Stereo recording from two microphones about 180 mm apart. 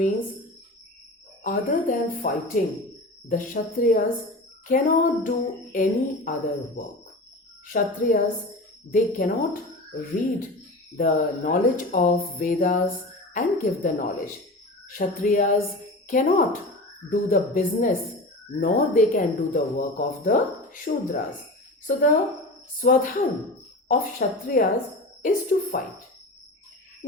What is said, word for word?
means other than fighting, the Kshatriyas cannot do any other work. Kshatriyas, they cannot read the knowledge of Vedas and give the knowledge. Kshatriyas cannot do the business, nor they can do the work of the Shudras. So the swadhan of Kshatriyas is to fight.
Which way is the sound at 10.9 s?
50° left (ahead or behind).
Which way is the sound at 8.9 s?
50° left (ahead or behind).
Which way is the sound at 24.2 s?
50° left (ahead or behind).